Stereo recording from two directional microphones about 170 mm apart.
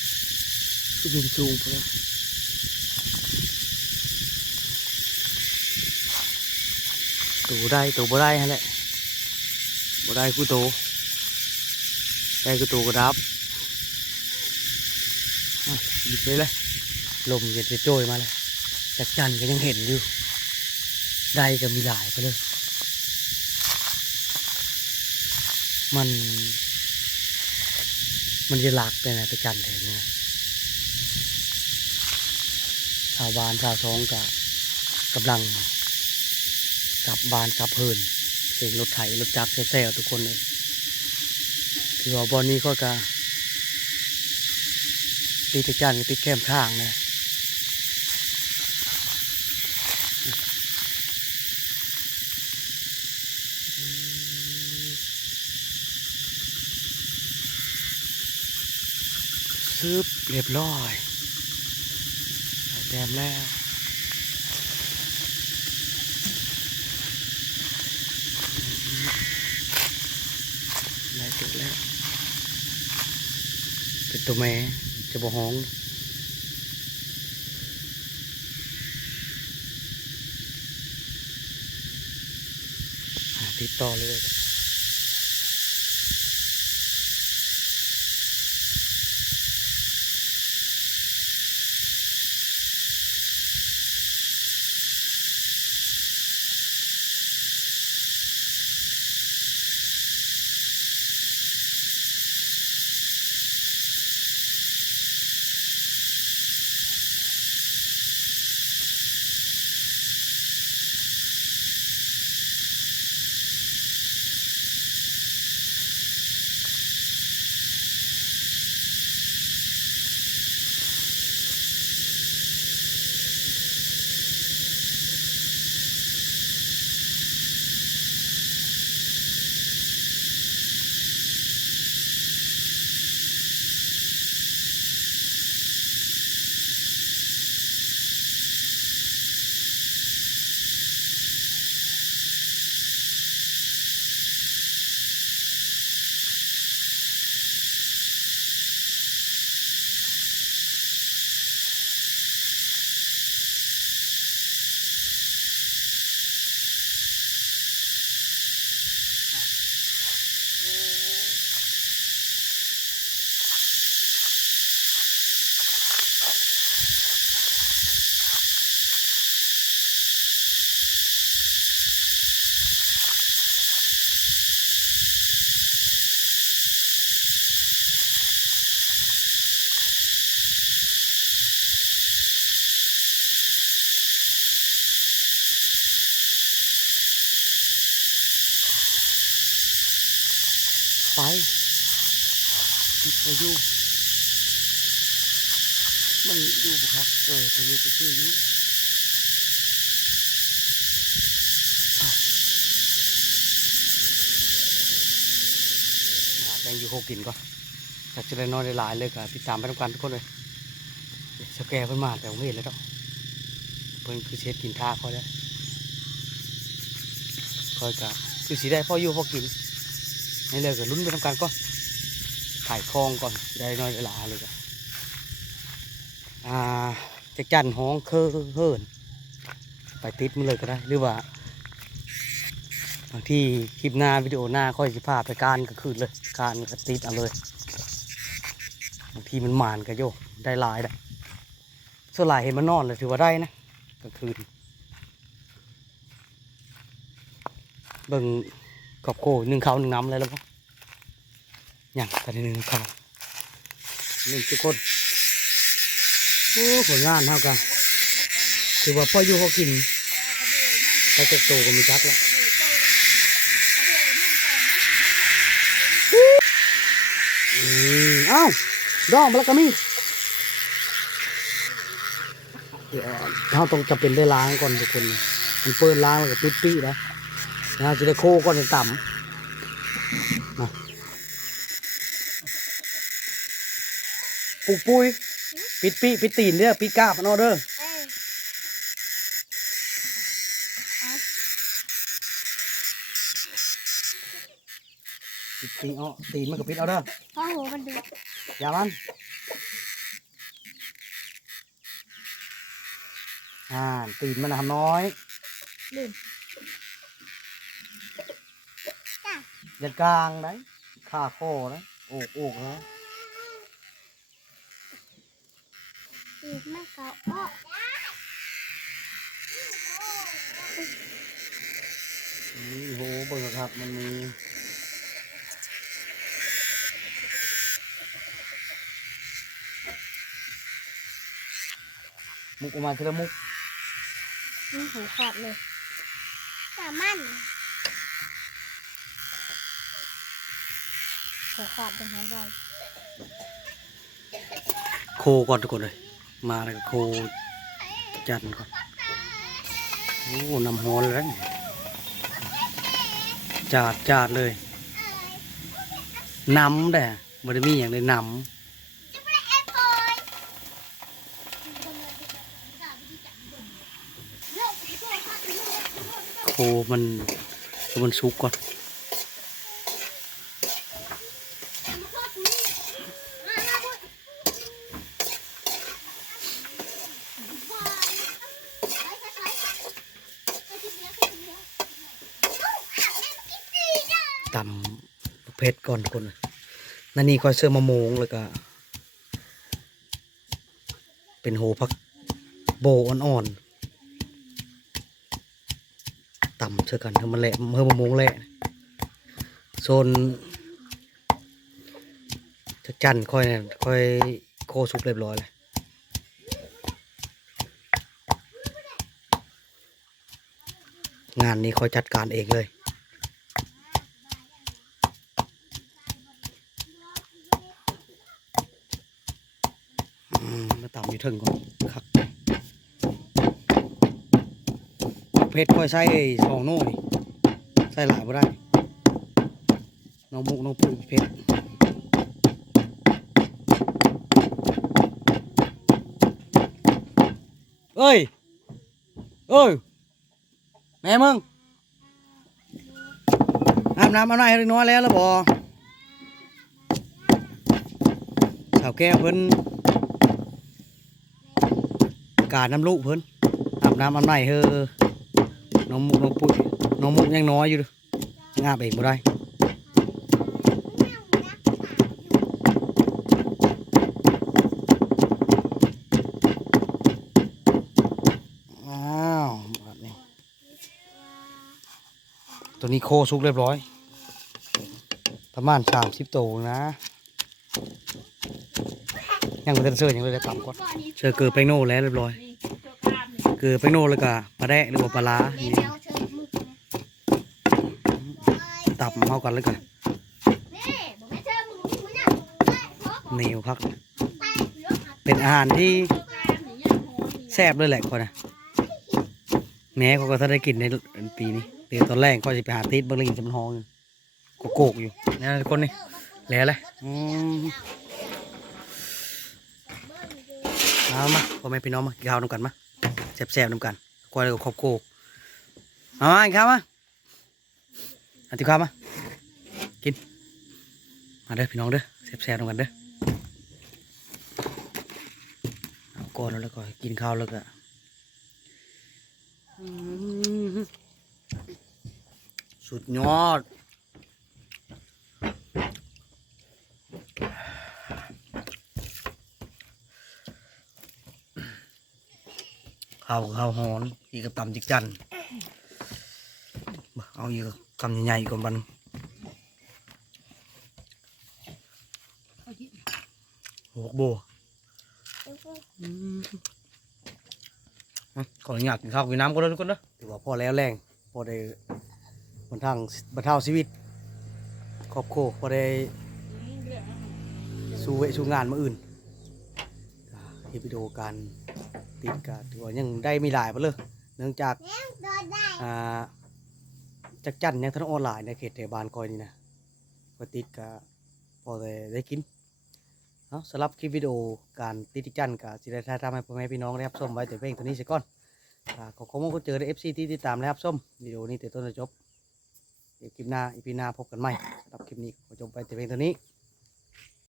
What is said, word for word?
คือเป็นสูงพอแล้วตัวได้ตัวบ่ได้ฮะแหละบ่ได้คือตัวได้คือตัวกระดับหยิบเลยเลยลมจะโจยมาเลยจากจันก็ยังเห็นอยู่ได้ก็มีหลายไปเลยมันมันจะหลักไปนะตะจันแถวนี้ชาวบ้านชาวท้องกับกำลังกลับบ้านกลับเพิ่นเสียงรถไถรถจักรแซ่ๆทุกคนเลยคือว่าบอนนี้ก็จะตีตะจันตีแก้มข้างนะซึบเรียบร้อยแต้มแล้วได้จุดแล้วเป็นตัวแม่จะบ่ฮ้องติดต่อเลยครับ ไปคิดว่าอยู่มันอยู่ครับเออตัวนี้ก็คืออยู่อ้าวแตงอยู่โคกินก่อนอยากจะได้นอนได้หลายเลยค่ะติดตามไปทุกวันทุกคนเลยสแกนเพิ่นมาแต่ผมไม่เห็นแล้วดอกเพิ่นคือเช็ดกินท่าเขาได้คอยกะคือสีได้พ่ออยู่พ่อกินให้เลยก็ลุ้นไปทำการก็ถ่ายคลองก่อนได้น้อยได้หลาเลยก็อ่าจะจันห้องเคอเฮิร์นไปติดมันเลยก็ได้หรือว่าบางที่คลิปหน้าวิดีโอหน้าค่อยสิพาไปการก็คืนเลยการก็ติดเอาเลยบางทีมันหมานก็โยได้หลายได้ส่วนหลายเห็นมันนอนเลยถือว่าได้นะก็คืนเบิ่งกอบโก้หนึ่งเขาหนึ่งน้ำเลยแล้วก็อย่างกันหนึ่งเขาหนึ่งทุกคนโอ้ผลงานเท่ากันถือว่าพ่ออยู่พ่อกินไปเก็บโตก็มีจักแล้วอืมอ้าวดองมาแล้วก็มีเท่าต้องจะเป็นได้ล้างก่อนทุกคนมันเปิดล้างแล้วก็ปิดปีนะนะจะได้โค้ก่อนจะต่ำนะปุกปุยปิดปีปิดตีนเด้อปิดกาบนอเด้อปิดตีนอ๋อตีนมันก็ปิดเอาเด้อโอ้โหมันดูอย่ามันอ่าตีนมันทำน้อยยันกลางไหนขาโค้นะโอกโอกนะ อีกมันเก่าอ้อนี่โหเปิดครับมันมีมุกออกมาคือละมุกนี่หูขาดเลยสามันหูขาดเป็นไงได้โคก่อนทุกคนเลยมาแล้วก็โคจันก่อนโอ้น้ำฮ้อนแล้วจาดจาดเลยน้ำแต่บริมีอย่างเลยน้ำโคมันมันสุกก่อนตำเพชรก่อนคนนั่นนี่คอยเสื้อมะม่วงแล้วก็เป็นโหผักโบอ่อนๆตำเสื้อกันเธอมาแหละเพิ่มมะม่วงแหละโซนจะจันค่อยเนี่ยค่อยโคสุกเรียบร้อยเลยงานนี้ค่อยจัดการเองเลยมาต่ำอยู่ถึงก่อนครับเพชรค่อยใส่สองโน่นี่ใส่หลายบ่ได้น้องมุกน้องปุ๋ยเพชรเอ้ยเอ้ยแม่มึงอาบน้ำอาบน้ำให้เล็กน้อยแล้วแล้วบ่สาวแก้วเพิ่นการน้ำลูกเพิ่นอาบน้ำอาบน้ำเฮ้อน้องมุกน้องปุ๋ยน้องมุกยังน้อยอยู่งาบเองบ่ได้อ้าวแบบนี้ตัวนี้โคสุกเรียบร้อยประมาณสามสิบตัวนะยังไม่ได้เสื้อยังไม่ได้ตำก่อนเสื้อเกลือแป้งโน่แล้วเรียบร้อยเกลือแป้งโน่แล้วก็ปลาแดะหรือว่าปลาล้าตับเข้ากันเลยกันเหนียวพักเป็นอาหารที่แซ่บเลยแหละคนนะแม่เขาก็ถ้าได้กินในปีนี้เดี๋ยวตอนแรกเขาจะไปหาติดบางลิงจะมันหองโกกอยู่นี่คนนี้แล้วเลยเอามาพ่อแม่พี่น้องมากินข้าวน้ำกันมาแซ่บๆน้ำกันกล้วยกับขอบโคกเอามากินข้าวมาอันที่ข้าวมากินมาเด้อพี่น้องเด้อแซ่บๆน้ำกันเด้อเอาก่อนแล้วก็กินข้าวแล้วก็สุดยอดข้าวข้าวหอนอีกกับตำจิกจันเอาอีกคำใหญ่ๆก่อนมันหัวโบขออนุญาตกินข้าวกินน้ำก็ได้ทุกคนนะถือว่าพอแล้วแรงพอได้บนทางบรรเทาชีวิตครอบครัวพอได้สู้เวสู้งานมาอื่นที่วิดีโอการติดกันถือว่ายังได้มีหลายไปเลยเนื่องจากจักจันยังทั้งออนไลน์ในเขตเทศบาลคอยนี่นะพอติดกับพอได้ได้กินเนาะสำหรับคลิปวิดีโอการติดจันกับสิได้ถ่ายทำให้พ่อแม่พี่น้องได้รับชมไว้แต่เพียงตัวนี้เสียก่อนขอขอบคุณผู้เจอในเอฟซีที่ติดตามและรับชมวิดีโอนี้แต่ต้นจนจบเดี๋ยวคลิปหน้าอีพีหน้าพบกันใหม่สำหรับคลิปนี้ขอจบไปแต่เพียงตัวนี้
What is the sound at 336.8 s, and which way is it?
Speech, 10° right (ahead or behind).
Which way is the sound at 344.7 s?
5° right (ahead or behind).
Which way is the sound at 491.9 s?
30° left (ahead or behind).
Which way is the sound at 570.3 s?
Centre (ahead or behind).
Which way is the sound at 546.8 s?
10° left (ahead or behind).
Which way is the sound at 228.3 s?
Centre (ahead or behind).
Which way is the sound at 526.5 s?
20° left (ahead or behind).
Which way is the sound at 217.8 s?
Centre (ahead or behind).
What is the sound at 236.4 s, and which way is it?
Cricket, 10° right (ahead or behind).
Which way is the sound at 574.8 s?
40° right (ahead or behind).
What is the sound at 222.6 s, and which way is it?
Speech, centre (ahead or behind).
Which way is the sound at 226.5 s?
15° left (ahead or behind).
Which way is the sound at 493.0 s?
15° left (ahead or behind).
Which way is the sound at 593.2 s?
5° right (ahead or behind).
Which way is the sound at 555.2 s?
15° left (ahead or behind).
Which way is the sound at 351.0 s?
20° left (ahead or behind).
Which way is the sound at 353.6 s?
25° left (ahead or behind).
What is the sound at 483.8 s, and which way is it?
Speech, 15° left (ahead or behind).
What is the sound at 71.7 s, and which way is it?
Snake, 5° right (ahead or behind).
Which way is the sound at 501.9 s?
10° left (ahead or behind).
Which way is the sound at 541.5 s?
20° left (ahead or behind).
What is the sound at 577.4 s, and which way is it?
Speech, 5° right (ahead or behind).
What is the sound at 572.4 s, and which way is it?
Speech, centre (ahead or behind).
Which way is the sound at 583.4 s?
5° right (ahead or behind).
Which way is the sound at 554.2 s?
10° left (ahead or behind).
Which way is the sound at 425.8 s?
15° left (ahead or behind).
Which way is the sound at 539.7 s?
10° left (ahead or behind).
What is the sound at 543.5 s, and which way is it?
Speech, 5° left (ahead or behind).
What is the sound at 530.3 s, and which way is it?
Speech, 15° left (ahead or behind).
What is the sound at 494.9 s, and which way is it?
Speech, 15° left (ahead or behind).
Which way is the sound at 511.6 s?
15° left (ahead or behind).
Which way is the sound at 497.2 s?
10° left (ahead or behind).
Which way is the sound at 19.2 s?
5° left (ahead or behind).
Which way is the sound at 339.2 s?
15° right (ahead or behind).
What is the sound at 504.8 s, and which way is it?
Speech, 20° left (ahead or behind).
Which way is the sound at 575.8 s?
5° right (ahead or behind).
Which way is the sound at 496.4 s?
30° left (ahead or behind).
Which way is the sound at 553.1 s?
10° left (ahead or behind).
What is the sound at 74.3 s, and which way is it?
Speech, centre (ahead or behind).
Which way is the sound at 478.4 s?
15° left (ahead or behind).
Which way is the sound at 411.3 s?
20° left (ahead or behind).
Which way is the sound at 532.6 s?
10° left (ahead or behind).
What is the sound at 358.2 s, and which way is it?
Speech, 15° left (ahead or behind).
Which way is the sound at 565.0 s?
Centre (ahead or behind).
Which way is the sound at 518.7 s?
25° left (ahead or behind).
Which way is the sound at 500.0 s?
10° left (ahead or behind).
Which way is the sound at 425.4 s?
15° left (ahead or behind).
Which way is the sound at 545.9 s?
10° left (ahead or behind).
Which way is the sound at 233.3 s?
10° left (ahead or behind).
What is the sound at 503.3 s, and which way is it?
Speech, 30° left (ahead or behind).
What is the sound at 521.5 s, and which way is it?
Speech, 5° left (ahead or behind).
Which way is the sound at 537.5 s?
5° left (ahead or behind).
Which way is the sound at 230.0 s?
15° left (ahead or behind).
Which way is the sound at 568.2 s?
Centre (ahead or behind).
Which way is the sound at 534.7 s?
10° left (ahead or behind).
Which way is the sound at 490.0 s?
30° left (ahead or behind).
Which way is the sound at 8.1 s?
Centre (ahead or behind).